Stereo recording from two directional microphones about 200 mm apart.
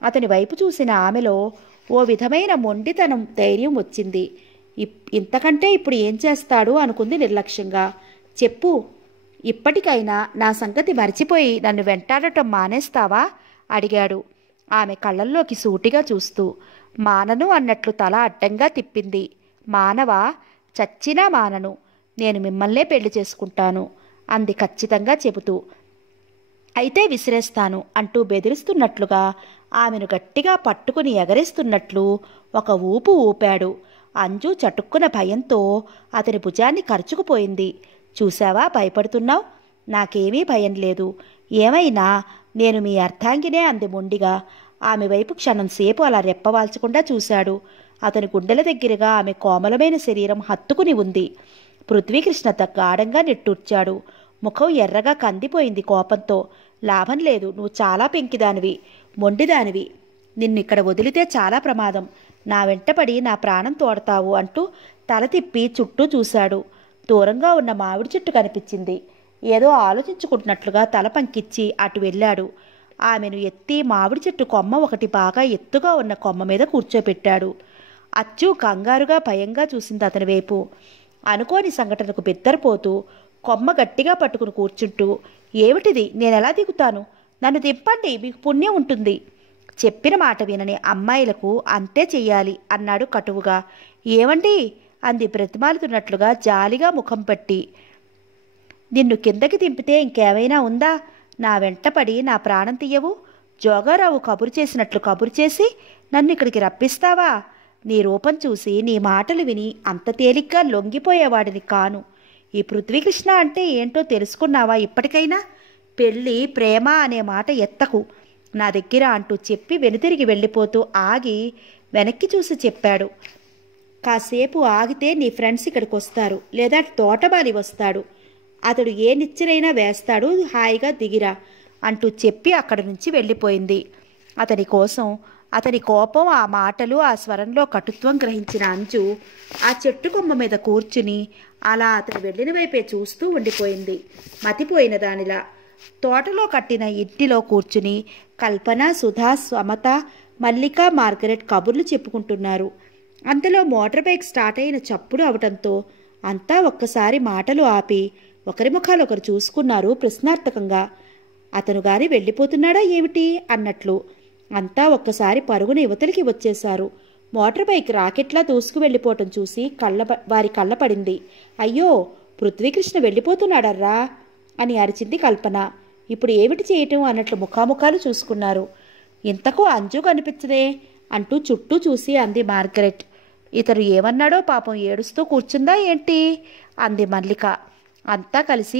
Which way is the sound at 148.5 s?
35° right (ahead or behind).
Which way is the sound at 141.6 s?
50° right (ahead or behind).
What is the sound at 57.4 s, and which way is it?
A woman's voice, 25° right (ahead or behind).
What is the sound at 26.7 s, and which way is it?
A woman's voice, 40° right (ahead or behind).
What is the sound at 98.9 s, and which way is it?
A woman's voice, 45° right (ahead or behind).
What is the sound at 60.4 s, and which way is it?
A woman's voice, 45° right (ahead or behind).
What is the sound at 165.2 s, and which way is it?
Speech, 35° right (ahead or behind).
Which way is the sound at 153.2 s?
45° right (ahead or behind).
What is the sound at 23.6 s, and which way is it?
A woman's voice, 30° right (ahead or behind).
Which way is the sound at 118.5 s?
50° right (ahead or behind).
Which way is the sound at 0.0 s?
40° right (ahead or behind).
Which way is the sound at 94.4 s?
45° right (ahead or behind).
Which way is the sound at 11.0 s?
45° right (ahead or behind).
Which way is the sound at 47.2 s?
40° right (ahead or behind).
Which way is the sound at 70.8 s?
35° right (ahead or behind).